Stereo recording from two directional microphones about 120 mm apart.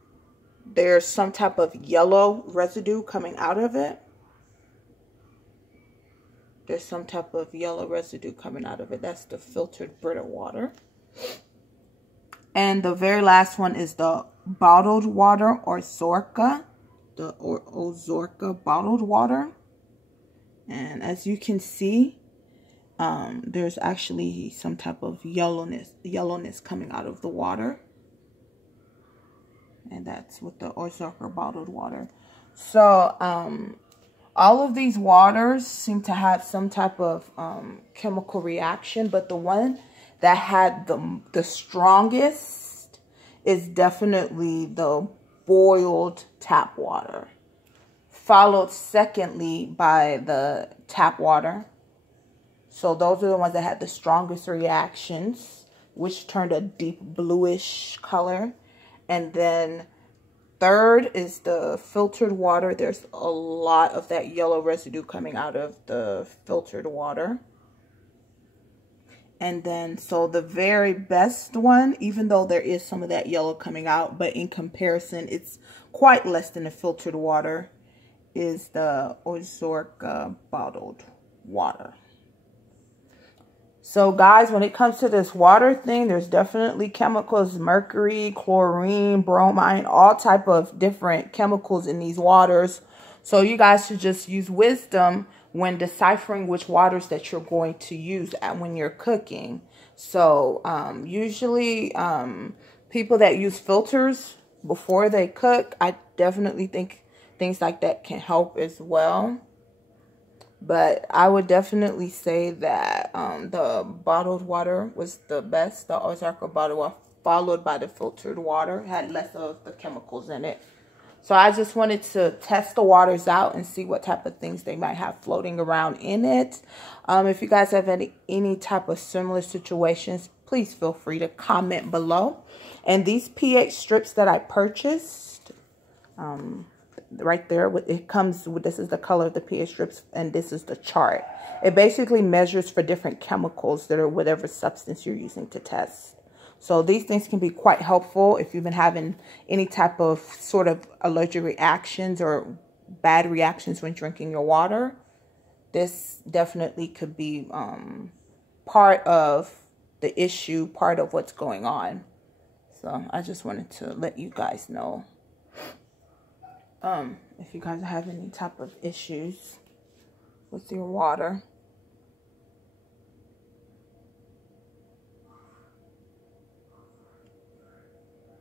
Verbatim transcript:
there's some type of yellow residue coming out of it. There's some type of yellow residue coming out of it. That's the filtered Brita water. And the very last one is the bottled water, Ozorka. The or Ozorka bottled water. And as you can see, um, there's actually some type of yellowness, yellowness coming out of the water. And that's with the Ozorka bottled water. So, um, all of these waters seem to have some type of um, chemical reaction, but the one that had the, the strongest is definitely the boiled tap water. Followed secondly by the tap water. So those are the ones that had the strongest reactions, which turned a deep bluish color. And then third is the filtered water. There's a lot of that yellow residue coming out of the filtered water. And then, so the very best one, even though there is some of that yellow coming out, but in comparison, it's quite less than the filtered water, is the Ozorka bottled water. So guys, when it comes to this water thing, there's definitely chemicals, mercury, chlorine, bromine, all type of different chemicals in these waters. So you guys should just use wisdom when deciphering which waters that you're going to use at when you're cooking. So um, usually um, people that use filters before they cook, I definitely think things like that can help as well. But I would definitely say that um, the bottled water was the best. The Ozorka bottled water, followed by the filtered water, had less of the chemicals in it. So I just wanted to test the waters out and see what type of things they might have floating around in it. Um, if you guys have any, any type of similar situations, please feel free to comment below. And these pH strips that I purchased, um, right there, it comes with, this is the color of the pH strips, and this is the chart. It basically measures for different chemicals that are whatever substance you're using to test. So these things can be quite helpful if you've been having any type of sort of allergic reactions or bad reactions when drinking your water. This definitely could be um, part of the issue, part of what's going on. So I just wanted to let you guys know. Um, if you guys have any type of issues with your water.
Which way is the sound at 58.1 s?
15° left (ahead or behind).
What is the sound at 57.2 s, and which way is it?
Speech, 25° left (ahead or behind).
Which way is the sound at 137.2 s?
35° left (ahead or behind).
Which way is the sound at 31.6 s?
35° left (ahead or behind).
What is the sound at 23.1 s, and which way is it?
Speech, 15° left (ahead or behind).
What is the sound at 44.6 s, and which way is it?
A woman's voice, 35° left (ahead or behind).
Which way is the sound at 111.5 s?
5° left (ahead or behind).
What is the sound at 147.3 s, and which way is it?
Speech, 30° left (ahead or behind).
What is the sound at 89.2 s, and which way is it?
Speech, 15° left (ahead or behind).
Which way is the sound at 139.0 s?
35° left (ahead or behind).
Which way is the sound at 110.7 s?
Centre (ahead or behind).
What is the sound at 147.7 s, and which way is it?
Speech, 10° left (ahead or behind).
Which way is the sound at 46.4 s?
15° left (ahead or behind).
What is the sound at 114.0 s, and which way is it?
Speech, 20° left (ahead or behind).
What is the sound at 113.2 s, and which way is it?
Speech, 15° left (ahead or behind).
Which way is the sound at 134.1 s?
35° left (ahead or behind).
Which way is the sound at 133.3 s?
30° left (ahead or behind).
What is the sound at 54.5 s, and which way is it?
A woman's voice, 30° left (ahead or behind).